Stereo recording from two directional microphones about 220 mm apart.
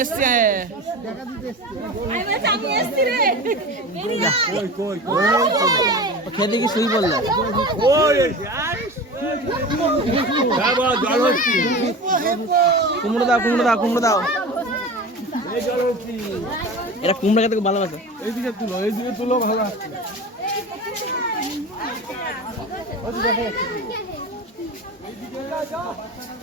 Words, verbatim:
খেতে কি শুই বললো কুমড়ো দাও কুমড়ো দাও কুমড়ো দাও এটা কুমড়া খেতে খুব ভালোবাসে এইদিকে তুলো এইদিকে তুলো ভালো আসছে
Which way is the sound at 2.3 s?
50° right (ahead or behind).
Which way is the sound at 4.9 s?
15° right (ahead or behind).